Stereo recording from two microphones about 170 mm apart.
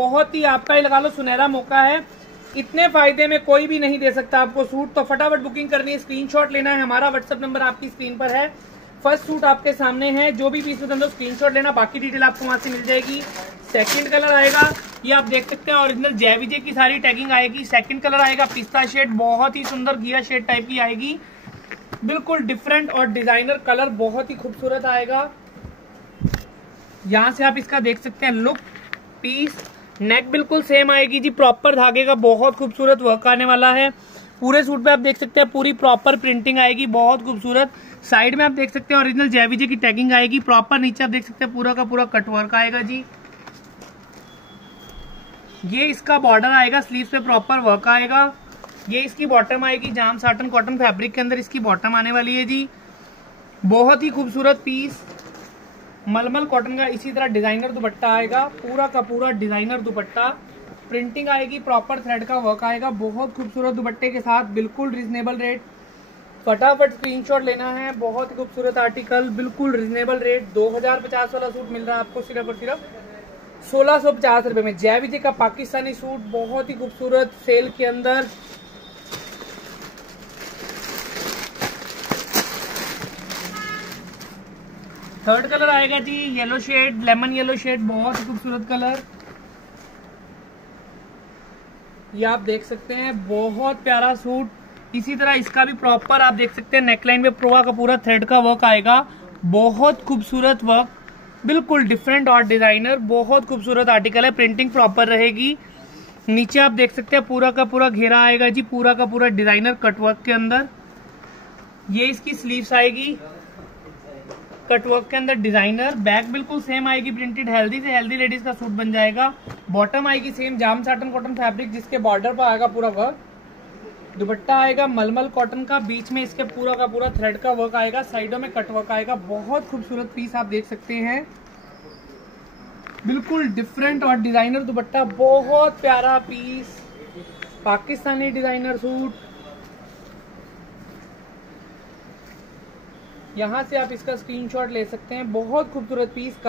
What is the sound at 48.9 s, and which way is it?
Speech, 55° left (ahead or behind).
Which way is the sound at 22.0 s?
45° left (ahead or behind).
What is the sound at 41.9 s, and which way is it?
Speech, 65° left (ahead or behind).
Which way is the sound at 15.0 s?
40° left (ahead or behind).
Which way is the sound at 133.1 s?
65° left (ahead or behind).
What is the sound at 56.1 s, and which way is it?
Speech, 50° left (ahead or behind).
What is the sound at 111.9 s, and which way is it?
Speech, 65° left (ahead or behind).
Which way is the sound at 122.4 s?
30° left (ahead or behind).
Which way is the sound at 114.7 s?
50° left (ahead or behind).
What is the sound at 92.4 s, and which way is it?
Speech, 30° left (ahead or behind).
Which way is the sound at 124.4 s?
30° left (ahead or behind).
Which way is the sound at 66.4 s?
30° left (ahead or behind).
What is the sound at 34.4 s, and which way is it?
Speech, 20° left (ahead or behind).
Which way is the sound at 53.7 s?
60° left (ahead or behind).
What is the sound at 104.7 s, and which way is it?
Speech, 55° left (ahead or behind).